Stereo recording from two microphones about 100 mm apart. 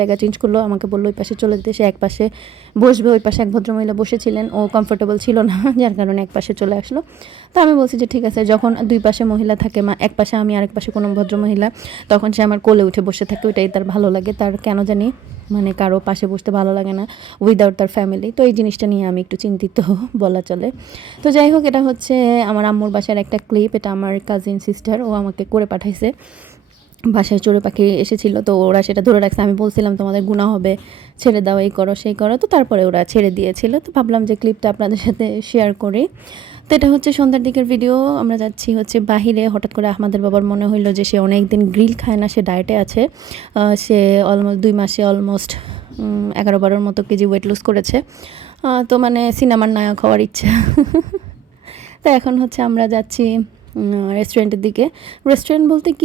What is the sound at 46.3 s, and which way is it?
A woman's voice, 90° right.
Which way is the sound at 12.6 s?
55° right (ahead or behind).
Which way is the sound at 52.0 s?
90° right.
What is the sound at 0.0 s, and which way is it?
Speech, 60° right (ahead or behind).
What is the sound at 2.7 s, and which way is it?
A woman's voice, 40° right (ahead or behind).